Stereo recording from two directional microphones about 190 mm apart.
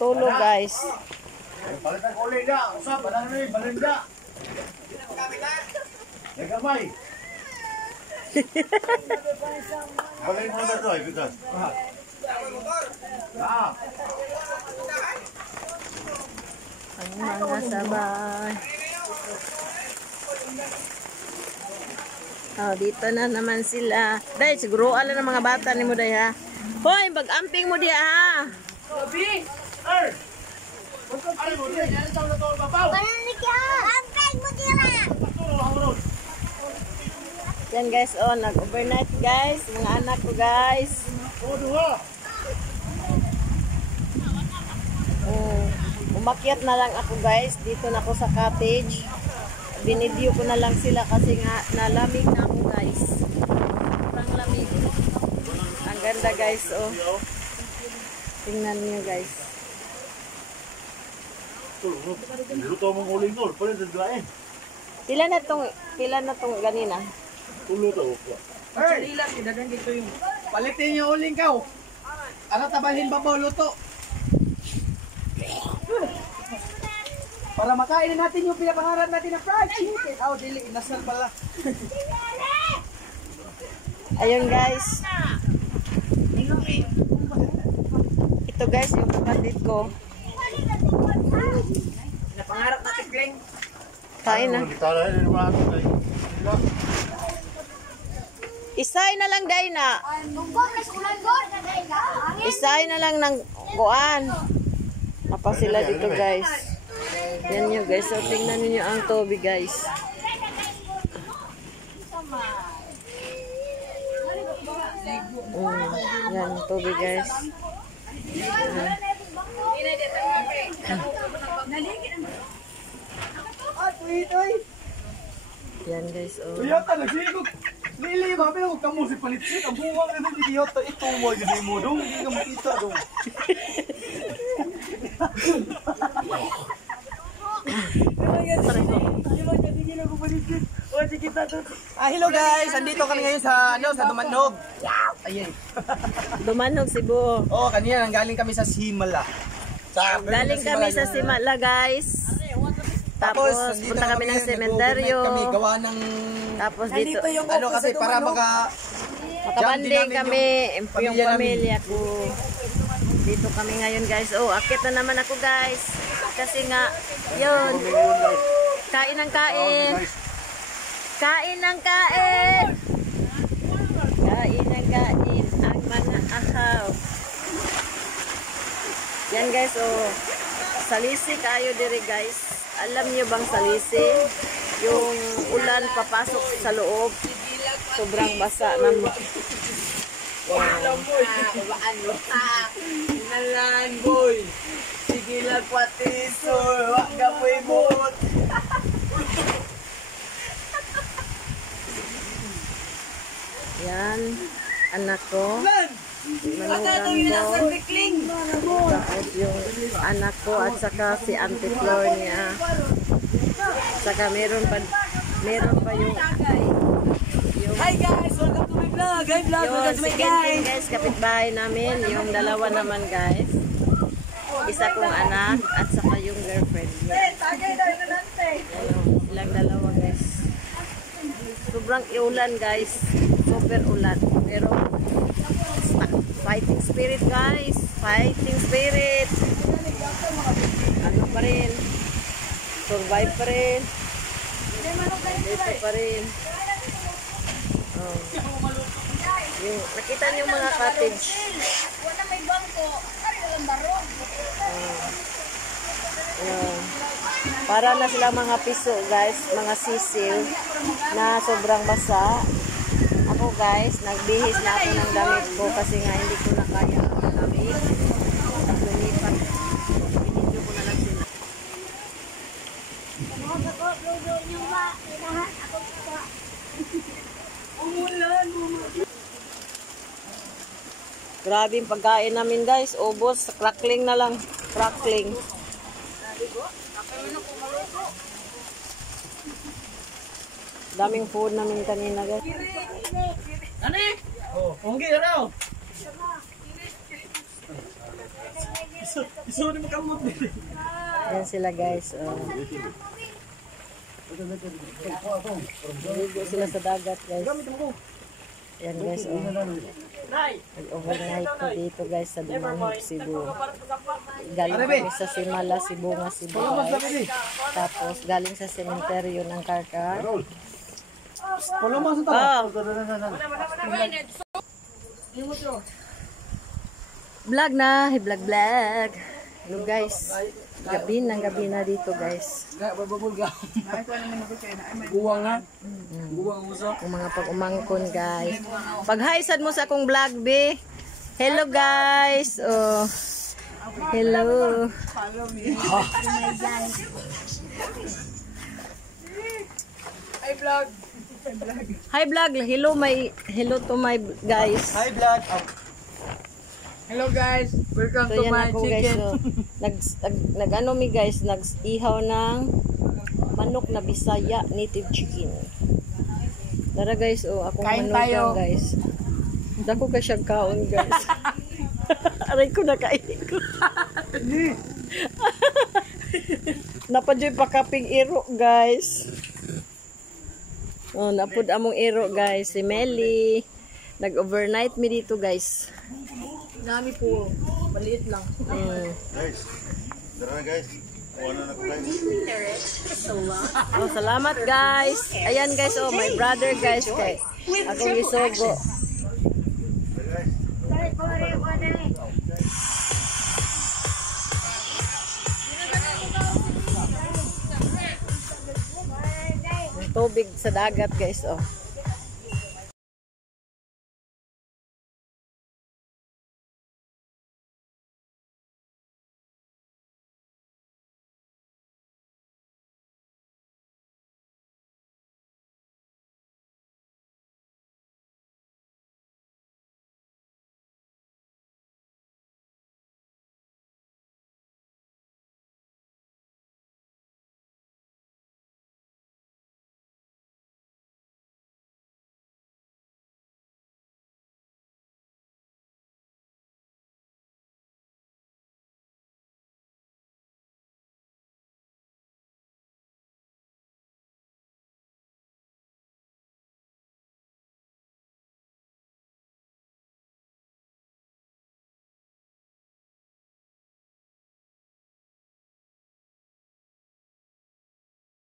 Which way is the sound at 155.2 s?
20° right (ahead or behind).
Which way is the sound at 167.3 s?
15° left (ahead or behind).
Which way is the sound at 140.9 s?
15° left (ahead or behind).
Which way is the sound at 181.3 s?
10° left (ahead or behind).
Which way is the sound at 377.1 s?
5° left (ahead or behind).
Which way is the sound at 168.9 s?
15° left (ahead or behind).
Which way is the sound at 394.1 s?
10° left (ahead or behind).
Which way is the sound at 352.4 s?
Centre (ahead or behind).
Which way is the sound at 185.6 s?
15° left (ahead or behind).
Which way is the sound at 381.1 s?
20° left (ahead or behind).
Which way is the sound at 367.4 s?
5° left (ahead or behind).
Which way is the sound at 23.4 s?
10° left (ahead or behind).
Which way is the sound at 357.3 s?
15° left (ahead or behind).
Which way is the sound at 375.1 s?
Centre (ahead or behind).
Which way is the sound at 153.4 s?
15° right (ahead or behind).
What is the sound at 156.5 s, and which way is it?
Speech, 5° right (ahead or behind).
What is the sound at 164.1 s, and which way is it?
Speech, 5° right (ahead or behind).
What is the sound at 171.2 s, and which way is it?
Speech, 10° left (ahead or behind).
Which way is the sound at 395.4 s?
5° left (ahead or behind).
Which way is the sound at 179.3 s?
10° left (ahead or behind).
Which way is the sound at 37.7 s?
10° left (ahead or behind).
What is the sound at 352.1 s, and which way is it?
Speech, 15° left (ahead or behind).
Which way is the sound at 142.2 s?
5° right (ahead or behind).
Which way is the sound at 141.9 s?
20° right (ahead or behind).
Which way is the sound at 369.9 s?
Centre (ahead or behind).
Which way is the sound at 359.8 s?
Centre (ahead or behind).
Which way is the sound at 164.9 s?
10° left (ahead or behind).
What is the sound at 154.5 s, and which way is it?
Speech, 15° left (ahead or behind).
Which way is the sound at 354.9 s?
25° left (ahead or behind).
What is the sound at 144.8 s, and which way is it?
Speech, 10° left (ahead or behind).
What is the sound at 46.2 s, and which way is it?
Speech, 5° left (ahead or behind).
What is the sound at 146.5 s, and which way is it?
Speech, 5° left (ahead or behind).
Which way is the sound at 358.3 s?
5° left (ahead or behind).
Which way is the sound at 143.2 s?
10° left (ahead or behind).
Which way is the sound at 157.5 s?
10° left (ahead or behind).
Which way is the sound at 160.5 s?
5° left (ahead or behind).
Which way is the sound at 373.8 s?
15° left (ahead or behind).